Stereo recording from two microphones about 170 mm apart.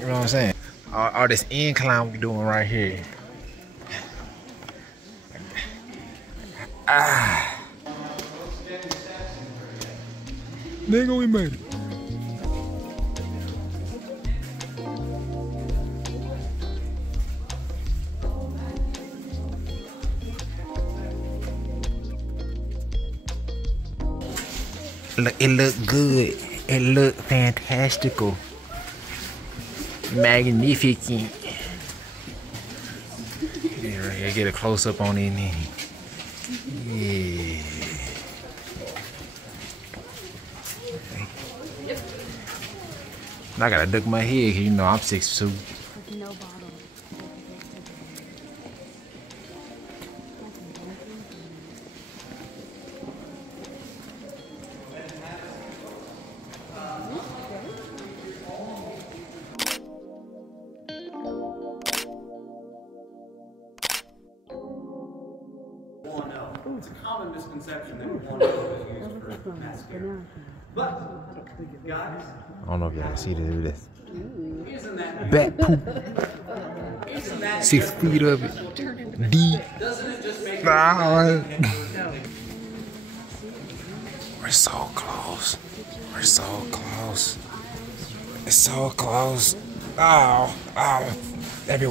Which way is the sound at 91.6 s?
15° right (ahead or behind).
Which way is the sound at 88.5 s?
Centre (ahead or behind).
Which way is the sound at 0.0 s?
5° left (ahead or behind).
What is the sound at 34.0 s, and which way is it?
Speech, 10° left (ahead or behind).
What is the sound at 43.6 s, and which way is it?
Speech, 10° left (ahead or behind).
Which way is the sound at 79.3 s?
15° left (ahead or behind).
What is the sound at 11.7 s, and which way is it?
Music, centre (ahead or behind).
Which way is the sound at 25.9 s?
30° left (ahead or behind).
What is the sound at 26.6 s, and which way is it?
Speech, 10° left (ahead or behind).